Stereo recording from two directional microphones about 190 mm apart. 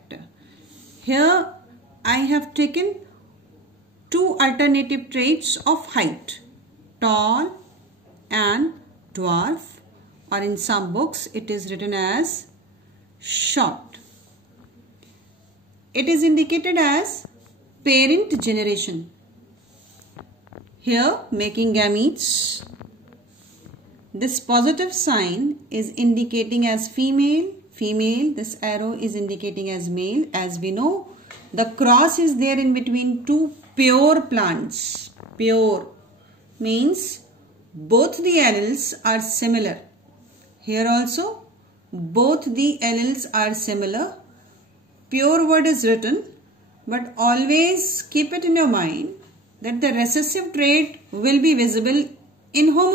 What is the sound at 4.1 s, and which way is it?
A woman's voice, 65° right (ahead or behind).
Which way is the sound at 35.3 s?
60° right (ahead or behind).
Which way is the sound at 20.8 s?
65° right (ahead or behind).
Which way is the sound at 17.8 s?
55° right (ahead or behind).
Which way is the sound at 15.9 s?
55° right (ahead or behind).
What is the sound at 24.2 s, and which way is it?
A woman's voice, 50° right (ahead or behind).